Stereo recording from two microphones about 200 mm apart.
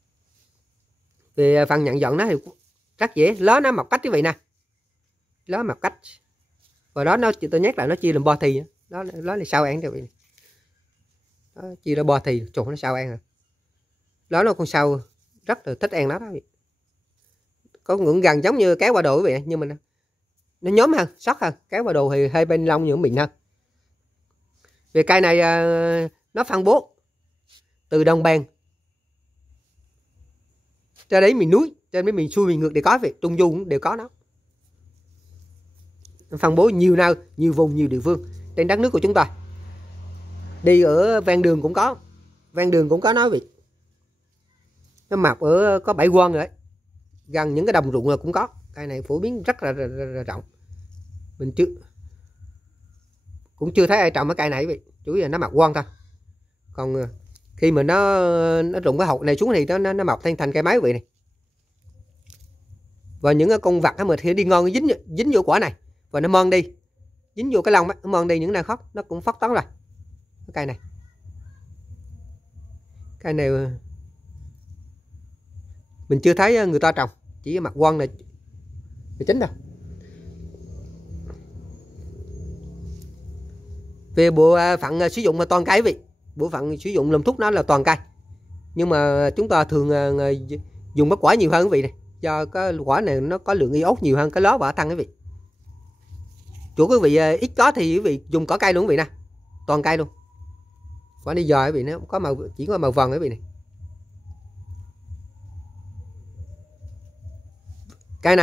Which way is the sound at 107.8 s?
Centre (ahead or behind).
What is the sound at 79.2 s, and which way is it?
Speech, 15° left (ahead or behind).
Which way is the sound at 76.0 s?
Centre (ahead or behind).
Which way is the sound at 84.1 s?
Centre (ahead or behind).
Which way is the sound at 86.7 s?
Centre (ahead or behind).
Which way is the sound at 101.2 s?
Centre (ahead or behind).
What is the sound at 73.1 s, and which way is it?
A man's voice, centre (ahead or behind).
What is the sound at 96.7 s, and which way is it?
Speech, centre (ahead or behind).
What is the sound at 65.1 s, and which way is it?
A man's voice, centre (ahead or behind).